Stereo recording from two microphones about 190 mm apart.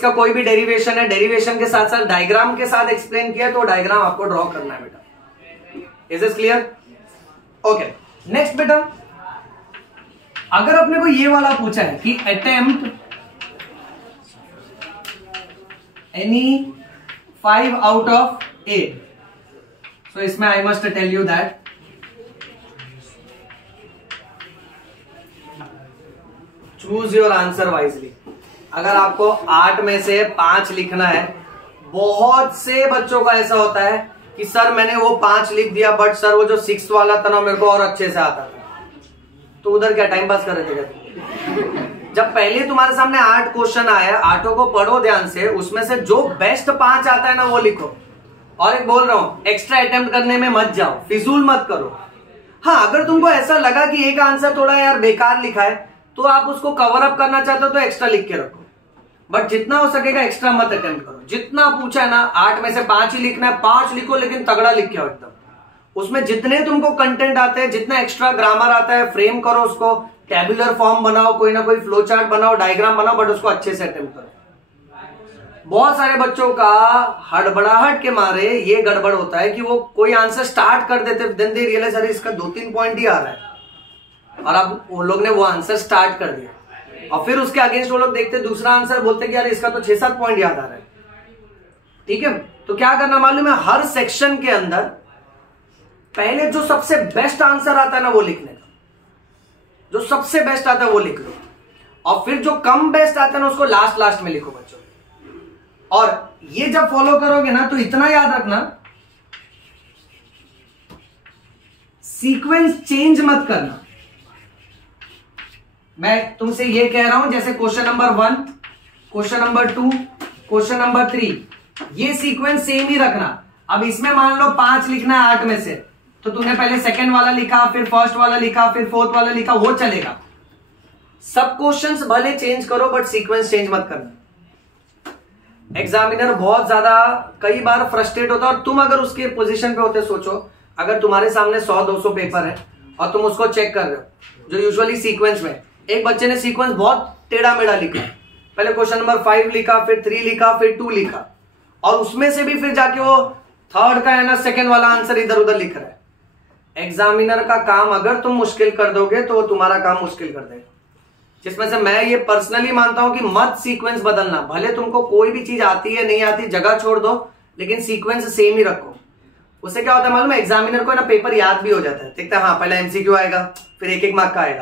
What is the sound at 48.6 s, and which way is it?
A woman's voice, 10° right (ahead or behind).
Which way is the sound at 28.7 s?
20° right (ahead or behind).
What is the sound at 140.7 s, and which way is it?
A man's voice, 5° right (ahead or behind).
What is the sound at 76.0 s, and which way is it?
Speech, 5° right (ahead or behind).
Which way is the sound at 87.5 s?
Centre (ahead or behind).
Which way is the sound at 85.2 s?
Centre (ahead or behind).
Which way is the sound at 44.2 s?
Centre (ahead or behind).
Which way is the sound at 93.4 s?
Centre (ahead or behind).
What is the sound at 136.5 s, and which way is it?
Speech, 10° right (ahead or behind).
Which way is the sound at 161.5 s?
Centre (ahead or behind).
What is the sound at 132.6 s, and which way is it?
Speech, 10° right (ahead or behind).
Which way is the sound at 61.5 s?
Centre (ahead or behind).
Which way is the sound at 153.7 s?
10° left (ahead or behind).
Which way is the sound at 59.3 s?
5° left (ahead or behind).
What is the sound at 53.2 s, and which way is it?
A woman's voice, 5° right (ahead or behind).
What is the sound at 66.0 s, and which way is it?
Speech, centre (ahead or behind).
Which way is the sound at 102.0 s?
5° right (ahead or behind).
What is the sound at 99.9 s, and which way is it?
A woman's voice, centre (ahead or behind).